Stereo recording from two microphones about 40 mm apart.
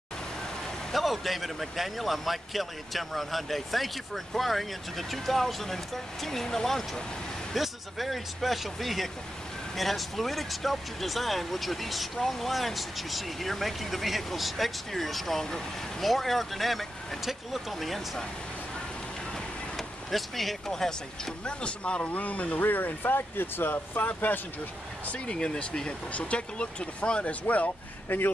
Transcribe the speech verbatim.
Hello, David and McDaniel. I'm Mike Kelly at Tameron Hyundai. Thank you for inquiring into the two thousand thirteen Elantra. This is a very special vehicle. It has fluidic sculpture design, which are these strong lines that you see here, making the vehicle's exterior stronger, more aerodynamic, and take a look on the inside. This vehicle has a tremendous amount of room in the rear. In fact, it's uh, five passenger seating in this vehicle. So take a look to the front as well, and you'll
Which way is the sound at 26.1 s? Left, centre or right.
Left.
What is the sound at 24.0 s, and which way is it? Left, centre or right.
Speech, left.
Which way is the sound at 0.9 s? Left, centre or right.
Centre.